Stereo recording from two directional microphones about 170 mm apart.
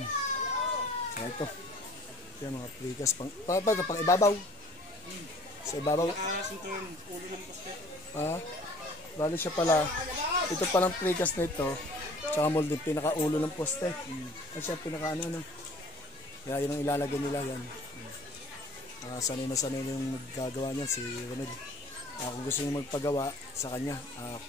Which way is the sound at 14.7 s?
25° left (ahead or behind).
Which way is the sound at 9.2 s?
15° left (ahead or behind).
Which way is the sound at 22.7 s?
25° left (ahead or behind).